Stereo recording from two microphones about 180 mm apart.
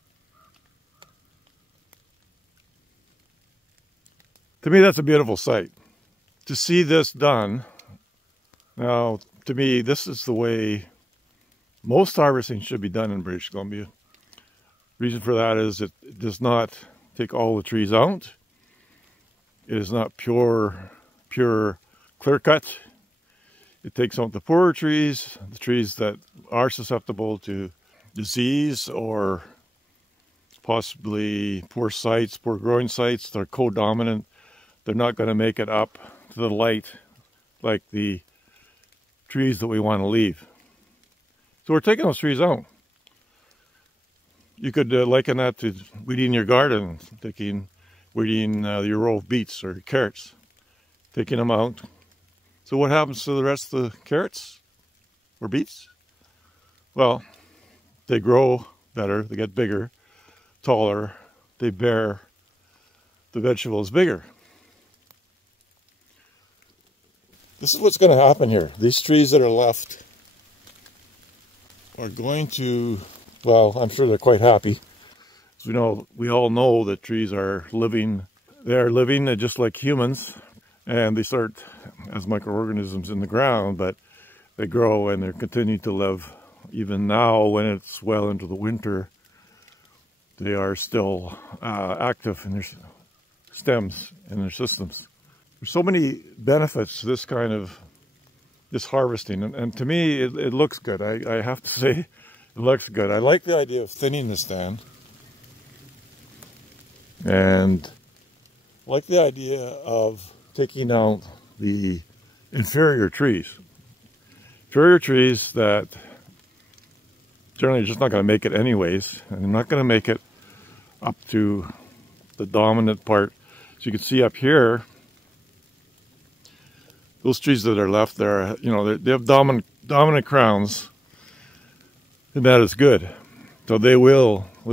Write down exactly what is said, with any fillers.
To me, that's a beautiful sight. To see this done, now, to me, this is the way most harvesting should be done in British Columbia. Reason for that is it does not take all the trees out. It is not pure, pure clear cut. It takes out the poorer trees, the trees that are susceptible to disease or possibly poor sites, poor growing sites. They're co-dominant. They're not going to make it up to the light like the trees that we want to leave. So we're taking those trees out. You could uh, liken that to weeding your garden, taking, weeding uh, your row of beets or carrots, taking them out. So what happens to the rest of the carrots or beets? Well, they grow better, they get bigger, taller, they bear the vegetables bigger. This is what's going to happen here. These trees that are left are going to, well, I'm sure they're quite happy. As we know, we all know that trees are living, they are living just like humans, and they start as microorganisms in the ground, but they grow and they're continuing to live. Even now, when it's well into the winter, they are still uh, active in their stems and their systems. There's so many benefits to this kind of, this harvesting, and, and to me, it, it looks good. I, I have to say, it looks good. I like the idea of thinning the stand, and I like the idea of taking out the inferior trees. Inferior trees that generally are just not going to make it anyways, and they're not going to make it up to the dominant part. So you can see up here, those trees that are left there, you know, they have dominant, dominant crowns, and that is good. So they will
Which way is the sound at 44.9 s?
5° left (ahead or behind).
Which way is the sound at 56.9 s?
5° left (ahead or behind).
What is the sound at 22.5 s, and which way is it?
Speech, 10° left (ahead or behind).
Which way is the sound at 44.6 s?
Centre (ahead or behind).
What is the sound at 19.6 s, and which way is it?
Speech, 5° left (ahead or behind).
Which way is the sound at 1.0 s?
30° right (ahead or behind).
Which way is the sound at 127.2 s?
Centre (ahead or behind).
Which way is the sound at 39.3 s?
10° left (ahead or behind).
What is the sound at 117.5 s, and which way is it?
Speech, 10° left (ahead or behind).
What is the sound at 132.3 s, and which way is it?
Speech, 5° left (ahead or behind).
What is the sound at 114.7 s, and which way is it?
Speech, 10° left (ahead or behind).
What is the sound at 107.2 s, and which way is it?
Speech, 15° left (ahead or behind).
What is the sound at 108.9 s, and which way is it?
Speech, 35° left (ahead or behind).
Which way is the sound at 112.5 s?
20° left (ahead or behind).